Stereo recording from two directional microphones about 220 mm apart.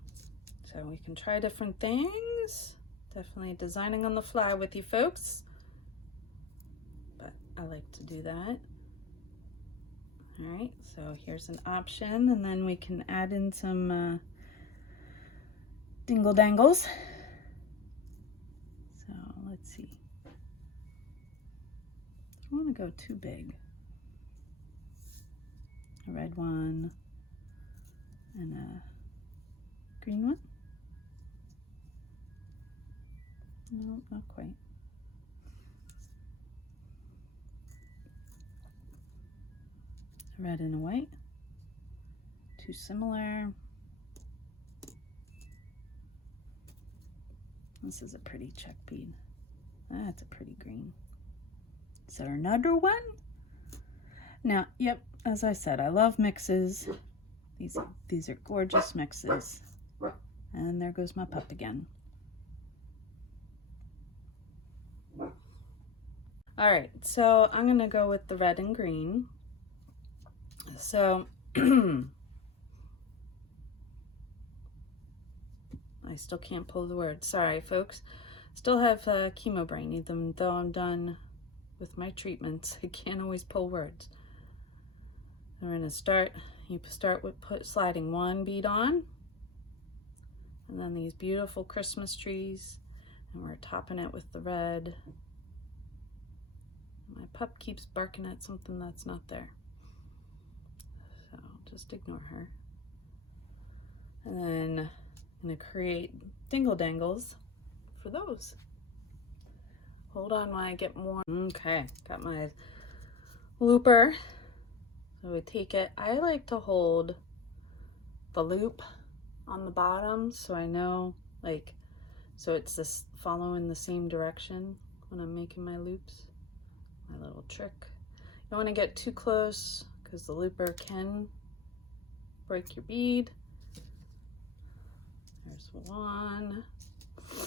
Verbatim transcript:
So we can try different things. Definitely designing on the fly with you folks, but I like to do that. All right, so here's an option, and then we can add in some uh, dingle dangles. So let's see. I don't want to go too big. A red one and a green one. No, not quite. A red and a white. Too similar. This is a pretty check bead. That's a pretty green. Is there another one? Now, yep, as I said, I love mixes. These, these are gorgeous mixes. And there goes my pup again. All right, so I'm gonna go with the red and green. So I still can't pull the word. Sorry, folks. Still have uh, chemo brain, even though I'm done with my treatments. I can't always pull words. We're gonna start. You start with put sliding one bead on, and then these beautiful Christmas trees, and we're topping it with the red. My pup keeps barking at something that's not there, so just ignore her. And then I'm going to create dingle dangles for those. Hold on while I get more. Okay, got my looper. So we take it. I like to hold the loop on the bottom so I know, like, so it's this following the same direction when I'm making my loops. My little trick. You don't want to get too close because the looper can break your bead. There's one.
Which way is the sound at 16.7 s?
30° left (ahead or behind).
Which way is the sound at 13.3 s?
40° left (ahead or behind).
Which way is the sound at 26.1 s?
40° left (ahead or behind).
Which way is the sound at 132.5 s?
25° left (ahead or behind).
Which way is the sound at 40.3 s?
30° left (ahead or behind).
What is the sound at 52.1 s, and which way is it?
Speech, 30° left (ahead or behind).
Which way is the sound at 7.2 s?
25° left (ahead or behind).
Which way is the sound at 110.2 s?
25° left (ahead or behind).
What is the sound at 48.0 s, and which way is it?
Speech, 30° left (ahead or behind).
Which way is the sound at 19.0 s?
35° left (ahead or behind).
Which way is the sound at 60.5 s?
40° left (ahead or behind).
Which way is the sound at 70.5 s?
25° left (ahead or behind).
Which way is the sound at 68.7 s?
25° left (ahead or behind).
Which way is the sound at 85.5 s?
25° left (ahead or behind).